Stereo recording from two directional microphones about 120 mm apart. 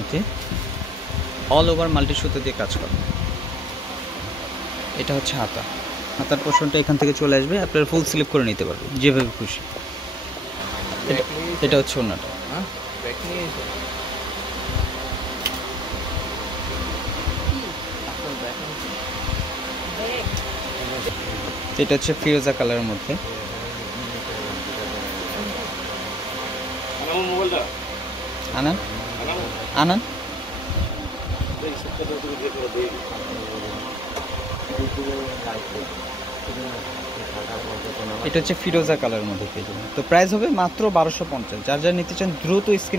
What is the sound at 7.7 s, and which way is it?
Speech, centre (ahead or behind).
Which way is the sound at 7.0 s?
25° left (ahead or behind).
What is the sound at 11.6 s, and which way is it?
Speech, centre (ahead or behind).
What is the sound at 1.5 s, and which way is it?
Speech, 5° left (ahead or behind).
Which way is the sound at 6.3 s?
10° left (ahead or behind).